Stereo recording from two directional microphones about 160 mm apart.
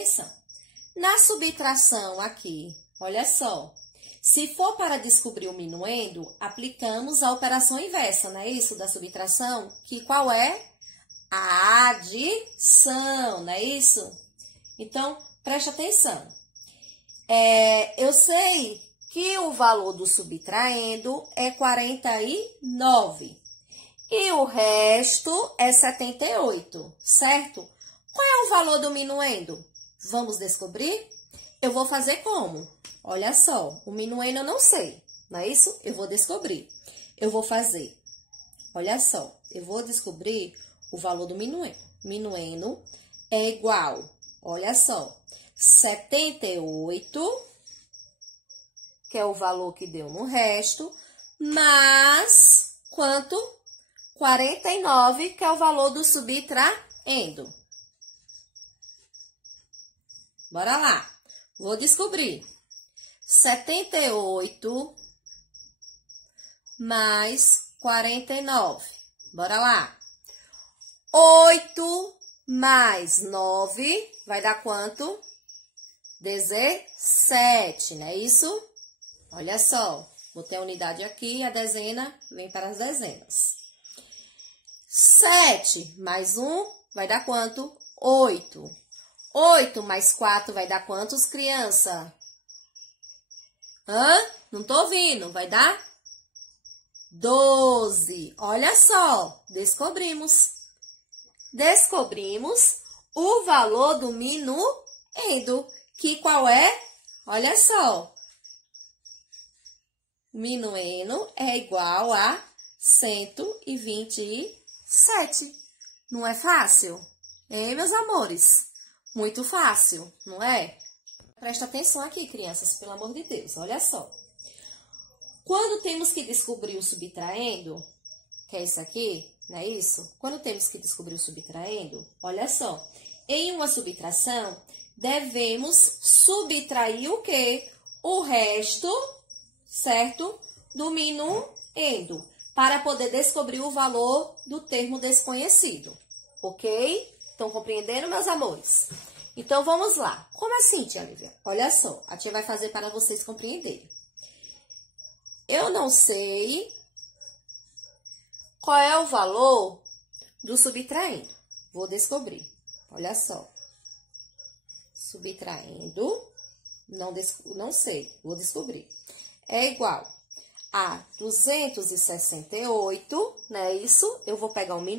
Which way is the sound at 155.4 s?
25° right (ahead or behind).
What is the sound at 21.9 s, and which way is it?
A woman's voice, 30° right (ahead or behind).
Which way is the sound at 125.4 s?
40° right (ahead or behind).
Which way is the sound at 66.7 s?
25° right (ahead or behind).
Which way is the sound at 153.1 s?
25° right (ahead or behind).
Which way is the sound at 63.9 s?
25° right (ahead or behind).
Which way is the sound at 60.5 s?
30° right (ahead or behind).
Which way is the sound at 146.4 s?
10° right (ahead or behind).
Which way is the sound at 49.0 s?
15° right (ahead or behind).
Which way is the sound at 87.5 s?
20° right (ahead or behind).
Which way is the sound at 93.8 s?
25° right (ahead or behind).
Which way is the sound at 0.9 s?
25° right (ahead or behind).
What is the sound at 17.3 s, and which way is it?
Speech, 30° right (ahead or behind).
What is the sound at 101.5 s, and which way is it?
A woman's voice, 20° right (ahead or behind).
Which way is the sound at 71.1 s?
20° right (ahead or behind).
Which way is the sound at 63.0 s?
25° right (ahead or behind).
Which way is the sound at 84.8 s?
25° right (ahead or behind).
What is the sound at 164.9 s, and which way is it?
A woman's voice, 25° right (ahead or behind).